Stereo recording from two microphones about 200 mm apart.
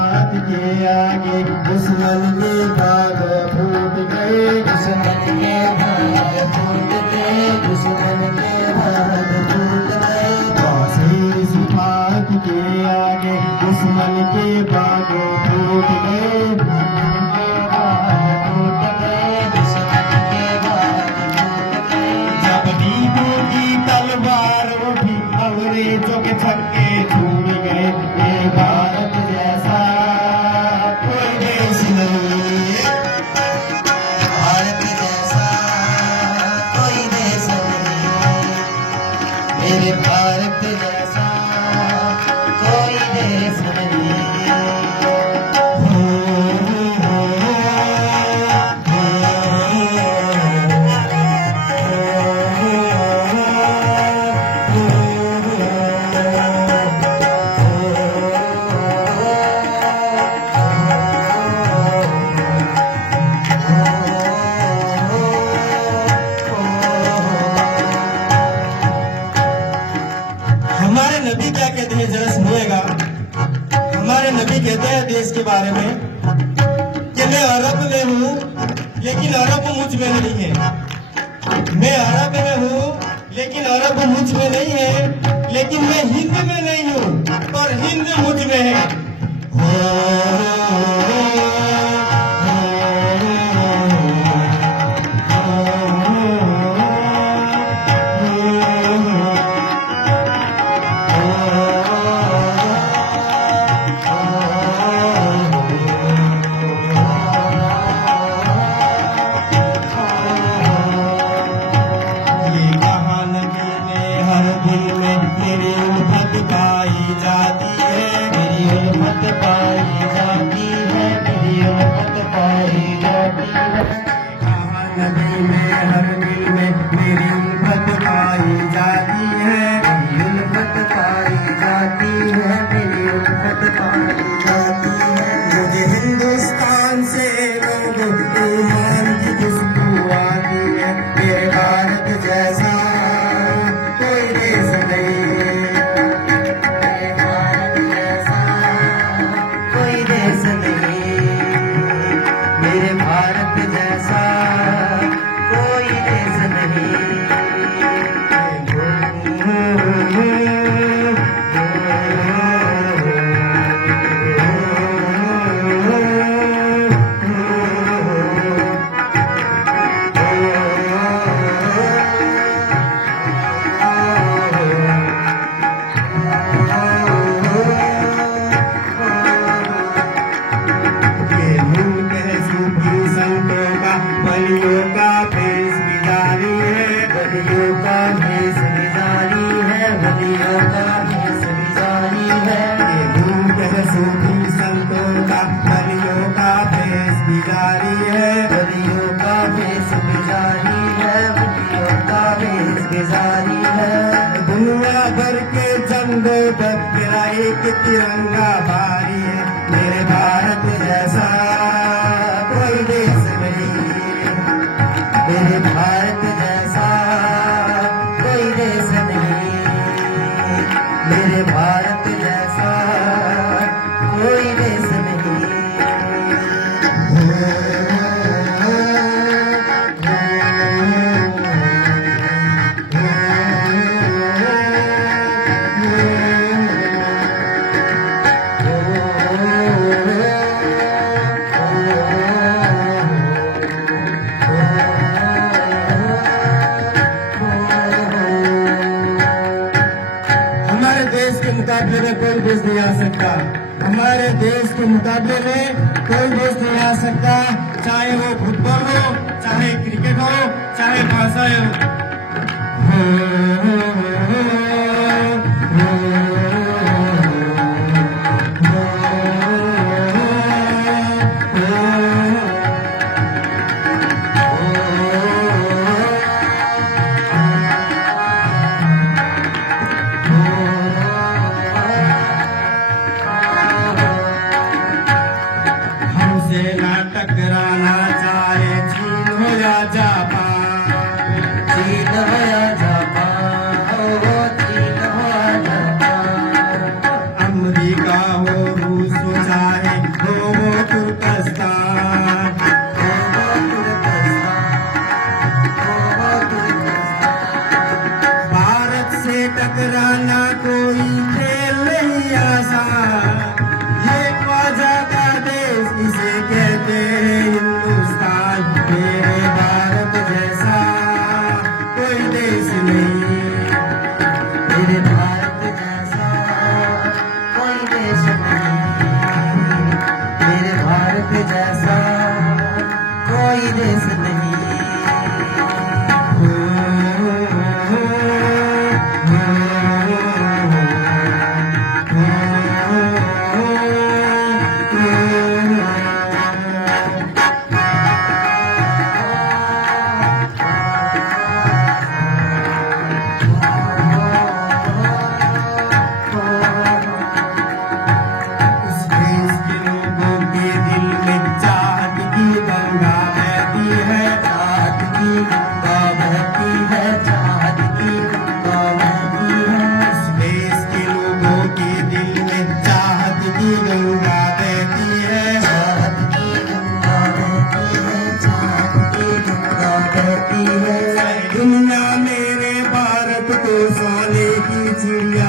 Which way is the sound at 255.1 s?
55° left (ahead or behind).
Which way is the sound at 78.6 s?
30° left (ahead or behind).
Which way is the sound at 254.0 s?
55° left (ahead or behind).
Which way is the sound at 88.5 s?
30° left (ahead or behind).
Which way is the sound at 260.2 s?
55° left (ahead or behind).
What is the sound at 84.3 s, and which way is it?
Music, 30° left (ahead or behind).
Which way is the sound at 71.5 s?
30° left (ahead or behind).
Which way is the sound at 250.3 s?
55° left (ahead or behind).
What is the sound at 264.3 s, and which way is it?
Music, 55° left (ahead or behind).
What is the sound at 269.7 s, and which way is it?
Music, 50° left (ahead or behind).